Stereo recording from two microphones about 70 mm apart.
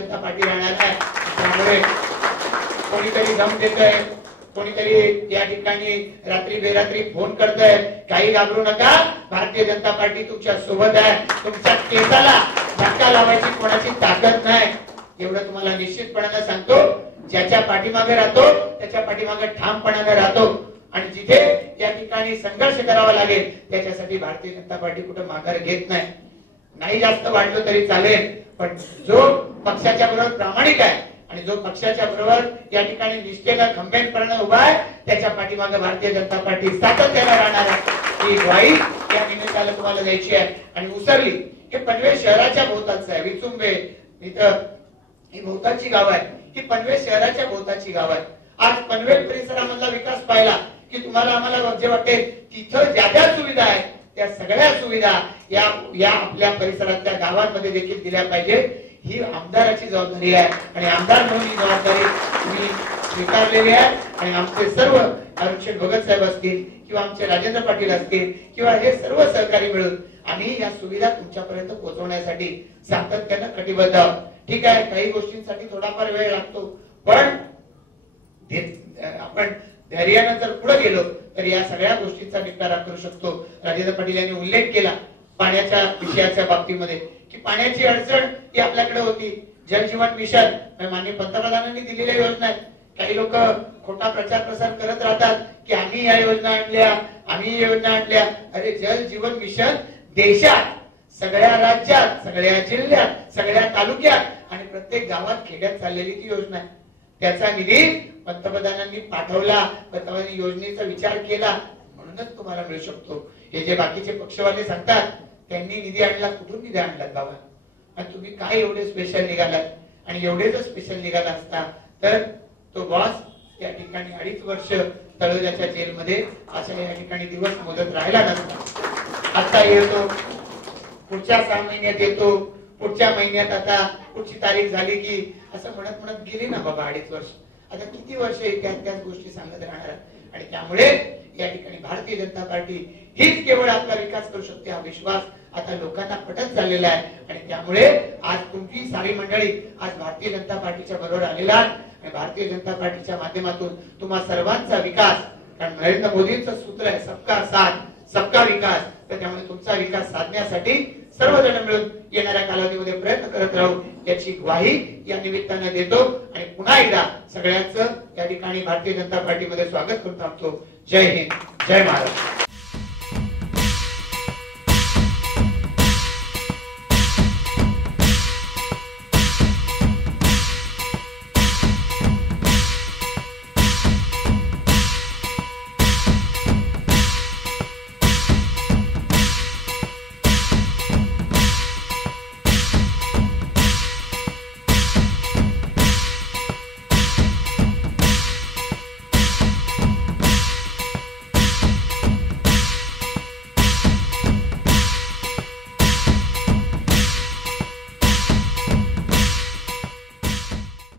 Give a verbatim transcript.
पाठी राहणार आहे. त्यामुळे कोणीतरी दम देतोय, कोणीतरी या ठिकाणी रात्री बेरात्री फोन करतोय. काही घाबरू नका, भारतीय जनता पार्टी तुमच्या सोबत आहे. तुमच्या केसाला धक्का लावायची कोणाची ताकद नाही, एवढं तुम्हाला निश्चितपणाने सांगतो. ज्याच्या पाठीमागे राहतो त्याच्या पाठीमागे ठामपणाने राहतो आणि जिथे या ठिकाणी संघर्ष करावा लागेल त्याच्यासाठी भारतीय जनता पार्टी कुठे माघार घेत नाही. नाही जास्त वाढलो तरी चालेल, पण जो पक्षाच्या बरोबर प्रामाणिक आहे आणि जो पक्षाच्या बरोबर या ठिकाणी निष्ठेनं खंबीरपणे उभा आहे त्याच्या पाठीमागे भारतीय जनता पार्टी सातत्याने राहणार आहे. ही ग्वाही या निमित्तानं तुम्हाला द्यायची आहे. आणि उसरली हे पनवेल शहराच्या भोवतालचं आहे. विचुंबे इथं ही भोवताची गाव आहे, ही पनवेल शहराच्या भोवताची गाव आहे. आज पनवेल परिसरामधला विकास पाहिला की तुम्हाला आम्हाला जे वाटेल तिथं ज्या ज्या सुविधा आहेत त्या सगळ्या सुविधा या या आपल्या परिसरातल्या गावांमध्ये देखील दिल्या पाहिजे. ही आमदाराची जबाबदारी आहे आणि आमदार म्हणून ही जबाबदारी तुम्ही स्वीकारलेली आहे. आणि आमचे सर्व आरक्षण भगत साहेब असतील किंवा आमचे राजेंद्र पाटील असतील किंवा हे सर्व सहकारी मिळून आम्ही या सुविधा तुमच्यापर्यंत पोहोचवण्यासाठी सातत्यानं कटिबद्ध आहोत. ठीक आहे, काही गोष्टींसाठी थोडाफार वेळ लागतो, पण आपण धैर्यानं जर पुढे गेलो तर या सगळ्या गोष्टींचा निपटारा करू शकतो. राजेंद्र पाटील यांनी उल्लेख केला पाण्याच्या विषयाच्या बाबतीमध्ये की पाण्याची अडचण ही आपल्याकडे होती. जल जीवन मिशन माननीय पंतप्रधानांनी दिलेल्या योजना आहेत. काही लोक खोटा प्रचार प्रसार करत राहतात की आम्ही या योजना आणल्या, आम्ही योजना आणल्या. अरे जल जीवन मिशन देशात सगळ्या राज्यात, सगळ्या जिल्ह्यात, सगळ्या तालुक्यात आणि प्रत्येक गावात खेड्यात चाललेली ती योजना आहे. त्याचा निधी पंतप्रधानांनी पाठवला, पंतप्रधानांनी योजनेचा विचार केला म्हणूनच तुम्हाला मिळू शकतो. हे जे बाकीचे पक्षवाले सांगतात त्यांनी निधी आणला, कुठून निधी आणला बाबा? आणि तुम्ही काय एवढे स्पेशल निघालात? आणि एवढे जर स्पेशल निघाला असता तर तो बॉस त्या ठिकाणी अडीच वर्ष तळोजाच्या जेलमध्ये अशा या ठिकाणी दिवस मुदत राहिला नसता. आता येतो, पुढच्या सहा महिन्यात येतो, पुढच्या महिन्यात आता पुढची तारीख झाली की असं म्हणत म्हणत गेली ना बाबा अडीच वर्ष. आता किती वर्ष त्याच त्याच गोष्टी सांगत राहणार. आणि त्यामुळे या ठिकाणी भारतीय जनता पार्टी हीच केवळ आपला विकास करू शकते हा विश्वास आता लोकांना पटत चाललेला आहे. आणि त्यामुळे आज तुमची सारी मंडळी आज भारतीय जनता पार्टीच्या बरोबर आलेला आणि भारतीय जनता पार्टीच्या माध्यमातून तुम्हा सर्वांचा विकास, कारण नरेंद्र मोदींचं सूत्र आहे सबका साथ सबका विकास, तर त्यामुळे तुमचा विकास साधण्यासाठी सर्वजण मिळून येणाऱ्या कालावधीमध्ये प्रयत्न करत राहू याची ग्वाही या निमित्ताने देतो. आणि पुन्हा एकदा सगळ्यांचं या ठिकाणी भारतीय जनता पार्टीमध्ये स्वागत करून थांबतो. जय हिंद, जय महाराष्ट्र.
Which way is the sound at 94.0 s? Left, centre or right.
Right.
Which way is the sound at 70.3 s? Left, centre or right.
Right.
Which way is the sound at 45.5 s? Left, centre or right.
Right.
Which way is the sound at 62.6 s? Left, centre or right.
Right.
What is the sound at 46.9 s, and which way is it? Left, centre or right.
A man's voice, right.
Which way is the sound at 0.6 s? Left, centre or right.
Right.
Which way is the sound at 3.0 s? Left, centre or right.
Right.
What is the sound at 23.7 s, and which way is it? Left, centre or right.
Speech, right.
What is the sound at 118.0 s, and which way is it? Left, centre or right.
Speech, right.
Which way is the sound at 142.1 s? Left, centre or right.
Right.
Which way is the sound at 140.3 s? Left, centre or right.
Right.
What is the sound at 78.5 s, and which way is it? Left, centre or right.
A man's voice, right.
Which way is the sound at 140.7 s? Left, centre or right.
Right.